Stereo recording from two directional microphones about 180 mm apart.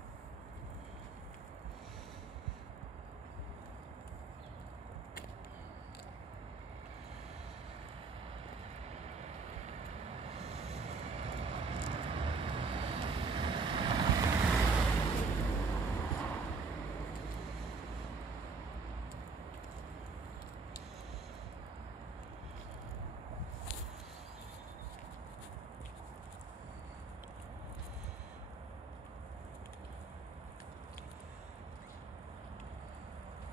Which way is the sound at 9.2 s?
35° right (ahead or behind).